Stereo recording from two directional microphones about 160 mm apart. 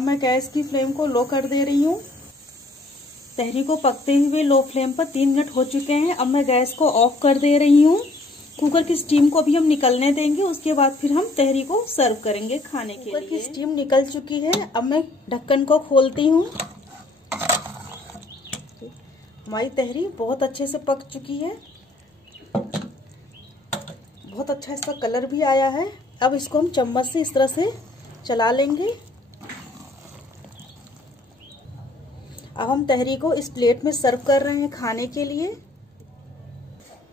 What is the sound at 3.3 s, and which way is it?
Speech, 40° left (ahead or behind).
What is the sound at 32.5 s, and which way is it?
Speech, 30° left (ahead or behind).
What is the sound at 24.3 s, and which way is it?
Speech, 25° left (ahead or behind).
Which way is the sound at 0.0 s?
25° left (ahead or behind).